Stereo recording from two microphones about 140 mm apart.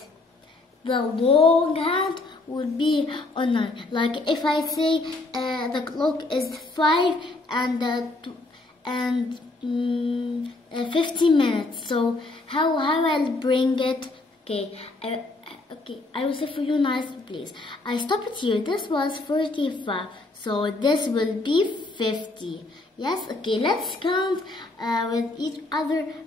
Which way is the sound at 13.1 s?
35° left (ahead or behind).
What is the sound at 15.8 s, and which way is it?
A woman's voice, 40° left (ahead or behind).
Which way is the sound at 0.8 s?
40° left (ahead or behind).